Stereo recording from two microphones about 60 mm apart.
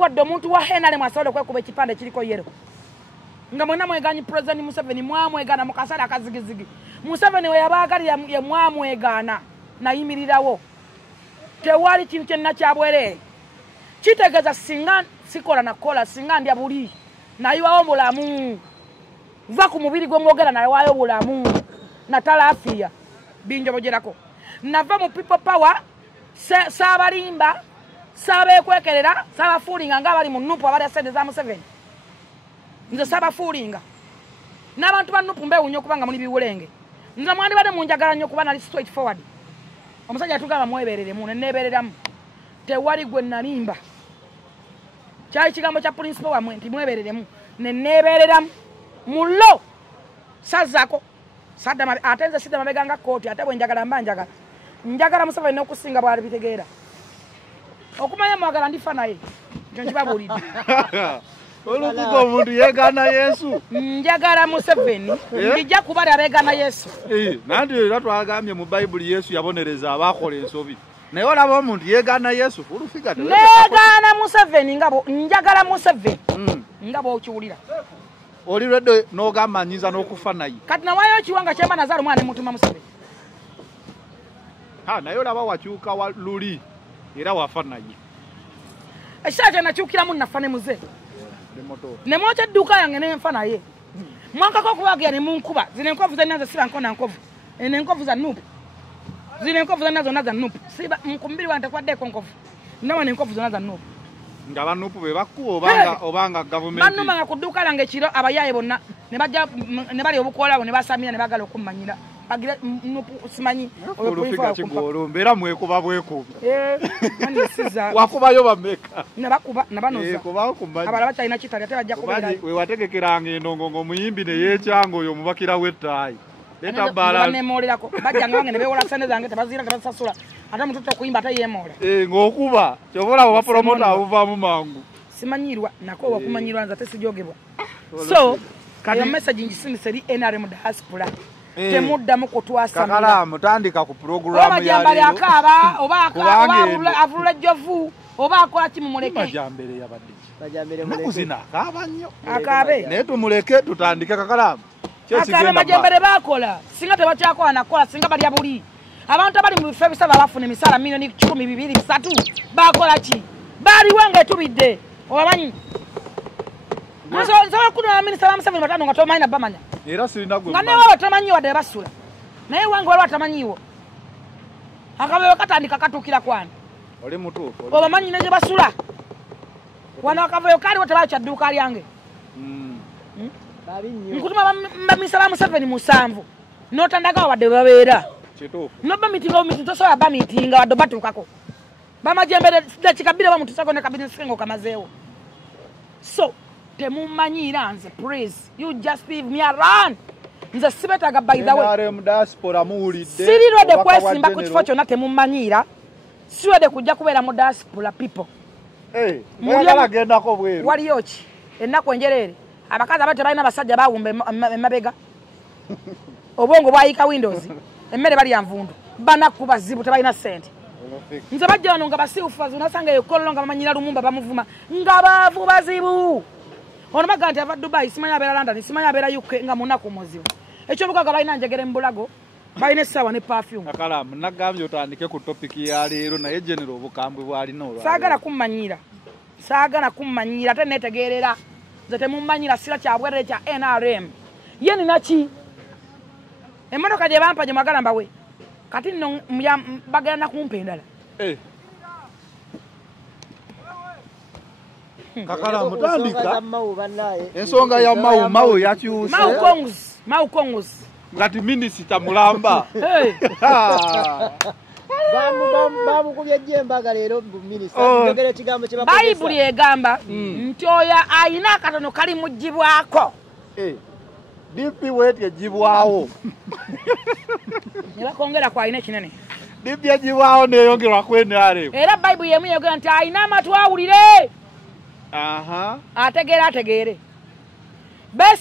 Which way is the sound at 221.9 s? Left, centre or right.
Right.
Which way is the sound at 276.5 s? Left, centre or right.
Left.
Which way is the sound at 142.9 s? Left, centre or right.
Left.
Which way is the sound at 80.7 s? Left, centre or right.
Centre.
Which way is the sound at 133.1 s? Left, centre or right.
Left.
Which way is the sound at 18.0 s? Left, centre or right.
Right.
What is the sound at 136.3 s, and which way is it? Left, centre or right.
Speech, right.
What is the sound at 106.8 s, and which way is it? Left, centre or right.
Speech, right.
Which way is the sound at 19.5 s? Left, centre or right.
Right.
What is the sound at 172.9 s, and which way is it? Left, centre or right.
Chop, centre.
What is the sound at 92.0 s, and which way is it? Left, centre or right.
Speech, right.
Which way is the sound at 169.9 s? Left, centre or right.
Left.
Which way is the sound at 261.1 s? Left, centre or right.
Left.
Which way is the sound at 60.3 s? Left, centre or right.
Left.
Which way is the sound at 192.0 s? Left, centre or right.
Right.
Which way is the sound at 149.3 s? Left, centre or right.
Centre.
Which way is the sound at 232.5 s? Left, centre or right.
Right.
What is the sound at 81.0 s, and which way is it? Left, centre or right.
Speech, right.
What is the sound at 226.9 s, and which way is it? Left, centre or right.
Speech, right.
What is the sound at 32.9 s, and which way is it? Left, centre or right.
A man's voice, right.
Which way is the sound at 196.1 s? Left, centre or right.
Right.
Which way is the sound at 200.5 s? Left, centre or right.
Centre.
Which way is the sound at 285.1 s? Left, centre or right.
Left.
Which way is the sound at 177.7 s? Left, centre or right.
Right.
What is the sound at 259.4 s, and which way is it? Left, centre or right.
A woman's voice, right.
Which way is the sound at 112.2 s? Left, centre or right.
Right.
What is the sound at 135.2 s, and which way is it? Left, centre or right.
Speech, right.